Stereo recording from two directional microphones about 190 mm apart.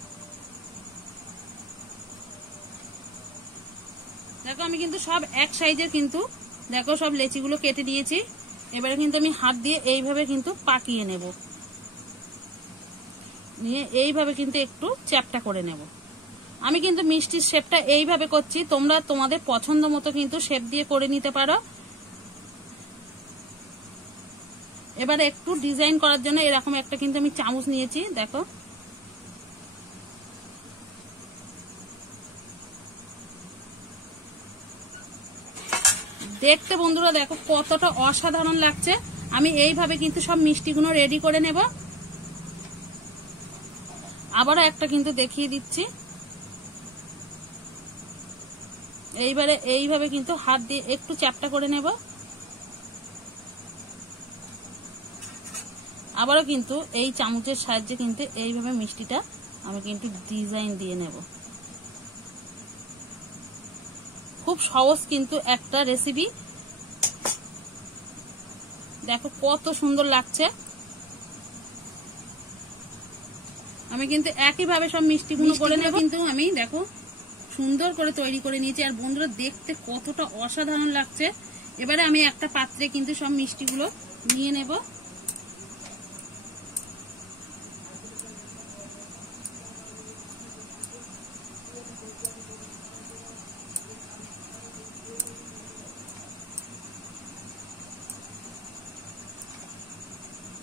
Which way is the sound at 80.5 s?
40° right (ahead or behind).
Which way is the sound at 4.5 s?
40° right (ahead or behind).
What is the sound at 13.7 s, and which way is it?
Speech, 35° right (ahead or behind).